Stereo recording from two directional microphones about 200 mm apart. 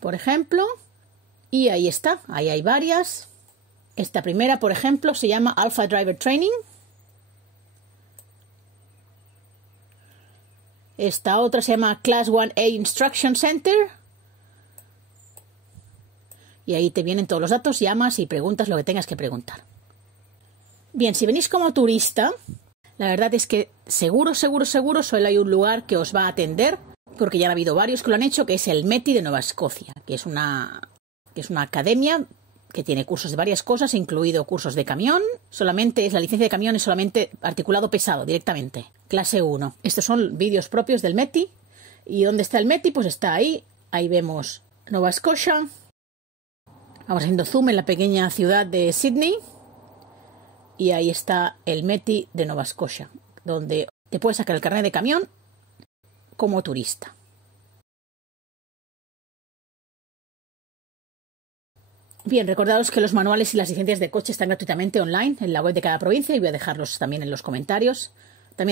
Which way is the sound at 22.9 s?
45° right (ahead or behind).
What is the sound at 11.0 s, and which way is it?
Speech, 35° right (ahead or behind).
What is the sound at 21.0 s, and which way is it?
Speech, 35° right (ahead or behind).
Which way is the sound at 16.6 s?
40° right (ahead or behind).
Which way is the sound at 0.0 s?
45° right (ahead or behind).